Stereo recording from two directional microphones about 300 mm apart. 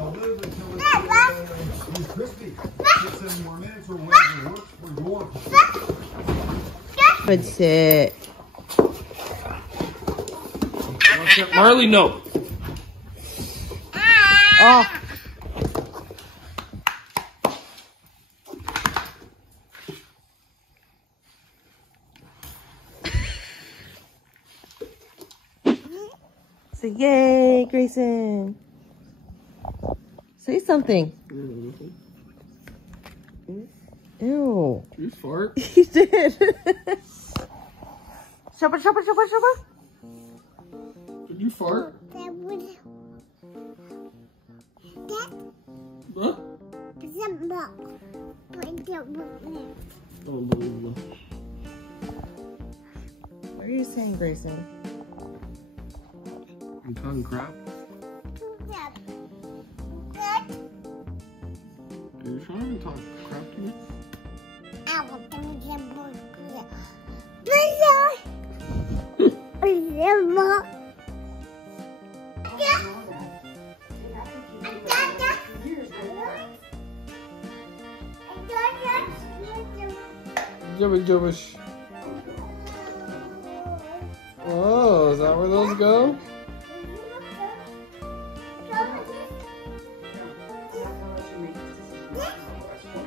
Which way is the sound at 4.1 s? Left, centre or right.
Centre.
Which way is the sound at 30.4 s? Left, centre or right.
Centre.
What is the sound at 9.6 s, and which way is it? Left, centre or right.
Dog, centre.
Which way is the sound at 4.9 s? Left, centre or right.
Centre.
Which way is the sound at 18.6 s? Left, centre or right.
Centre.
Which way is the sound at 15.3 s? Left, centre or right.
Right.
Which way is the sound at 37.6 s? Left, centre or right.
Centre.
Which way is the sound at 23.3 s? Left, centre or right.
Centre.